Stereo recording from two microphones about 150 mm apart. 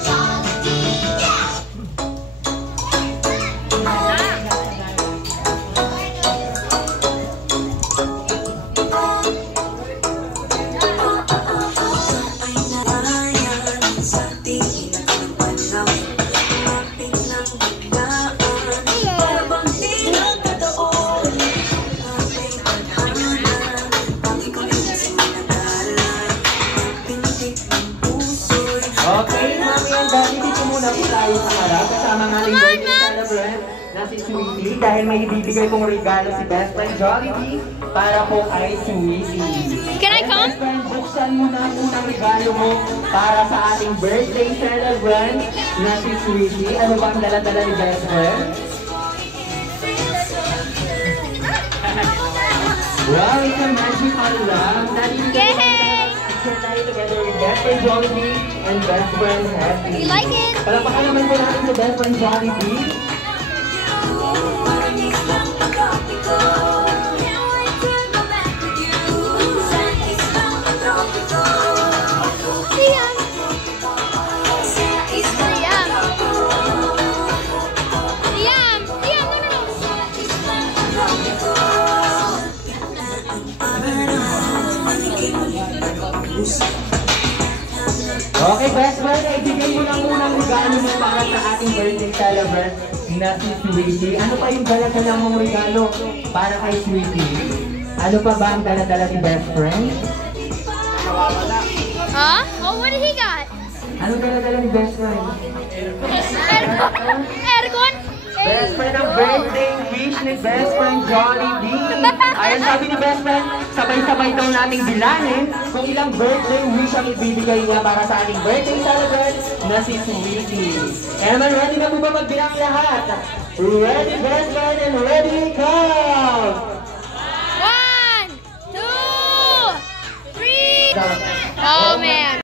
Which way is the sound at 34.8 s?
15° left (ahead or behind).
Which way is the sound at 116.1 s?
30° left (ahead or behind).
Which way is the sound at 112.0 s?
10° left (ahead or behind).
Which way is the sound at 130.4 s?
15° left (ahead or behind).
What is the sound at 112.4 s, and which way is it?
Speech, 10° left (ahead or behind).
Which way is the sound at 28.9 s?
15° left (ahead or behind).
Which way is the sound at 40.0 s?
5° left (ahead or behind).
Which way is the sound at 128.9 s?
15° left (ahead or behind).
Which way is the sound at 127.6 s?
15° left (ahead or behind).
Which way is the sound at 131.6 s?
5° left (ahead or behind).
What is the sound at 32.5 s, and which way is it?
Children playing, centre (ahead or behind).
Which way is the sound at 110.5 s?
20° right (ahead or behind).